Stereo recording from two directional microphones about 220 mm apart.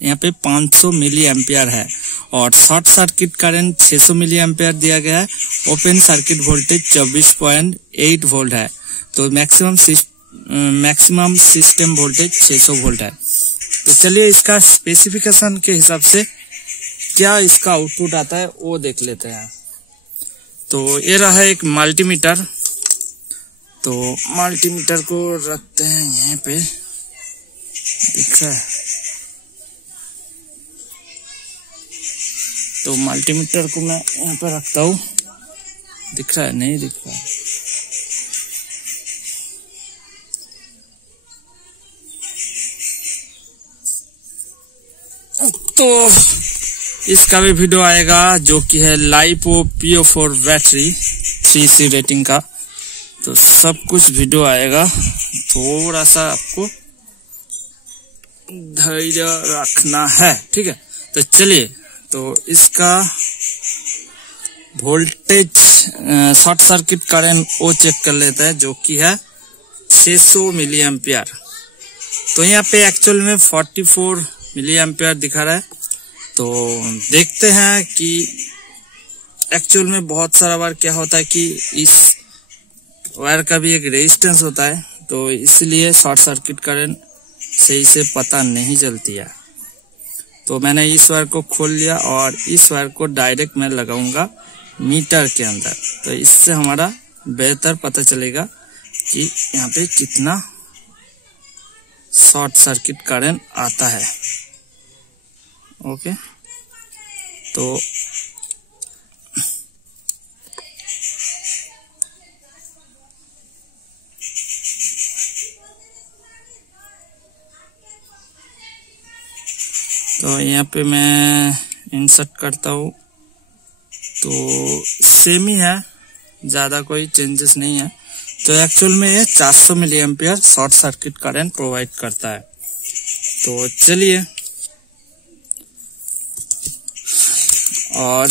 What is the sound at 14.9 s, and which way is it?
Speech, 5° left (ahead or behind).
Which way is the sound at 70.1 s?
5° left (ahead or behind).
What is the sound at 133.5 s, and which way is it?
Speech, 10° left (ahead or behind).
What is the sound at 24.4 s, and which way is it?
Speech, centre (ahead or behind).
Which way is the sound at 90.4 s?
20° right (ahead or behind).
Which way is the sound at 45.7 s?
45° right (ahead or behind).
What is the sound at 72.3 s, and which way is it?
Speech, centre (ahead or behind).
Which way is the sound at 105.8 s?
20° right (ahead or behind).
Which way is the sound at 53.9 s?
30° right (ahead or behind).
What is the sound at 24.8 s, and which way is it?
Speech, 15° left (ahead or behind).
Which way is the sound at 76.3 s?
25° right (ahead or behind).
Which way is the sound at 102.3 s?
20° right (ahead or behind).